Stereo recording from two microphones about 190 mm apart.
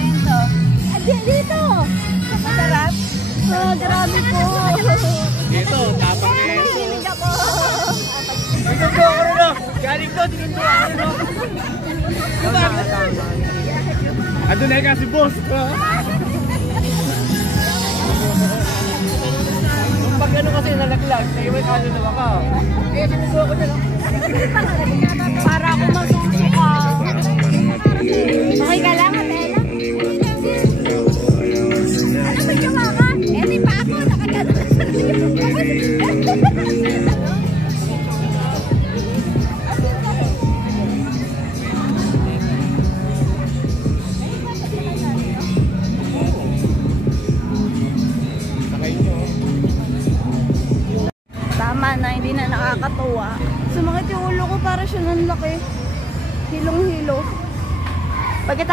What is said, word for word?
Dito! Masarap? Oh, grabe po! Dito, tapang dito! Hinig ako! Tinundo ako rin o! Galing to, tinundo ako rin o! Ando na yung kasi boss! Nung pag ano kasi nalaglag, naiway ka na baka. Eh, tinundo ako na lang. Para ako masusuka. Okay ka lang, Atela? Ano ba yung mama? Eh, di pa ako. Nakagano na sa liyo. Tama na, hindi na nakakatuwa. Sumakit yung ulo ko para siya ng laki. Hilong-hilo. Pagkita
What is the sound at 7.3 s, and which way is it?
Music, 20° right (ahead or behind).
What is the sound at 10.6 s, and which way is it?
Speech, 10° left (ahead or behind).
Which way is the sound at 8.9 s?
15° right (ahead or behind).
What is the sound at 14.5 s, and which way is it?
Speech, 55° left (ahead or behind).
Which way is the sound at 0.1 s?
15° left (ahead or behind).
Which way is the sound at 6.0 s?
40° right (ahead or behind).